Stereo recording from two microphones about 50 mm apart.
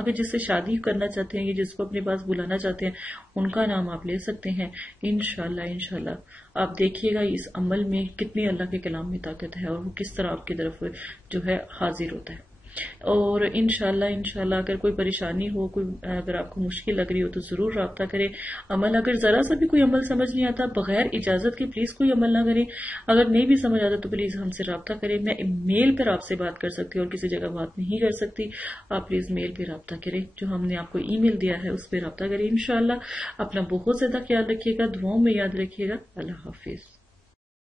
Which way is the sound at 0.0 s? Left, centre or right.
Right.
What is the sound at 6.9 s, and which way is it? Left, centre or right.
Speech, right.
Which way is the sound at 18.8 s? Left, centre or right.
Right.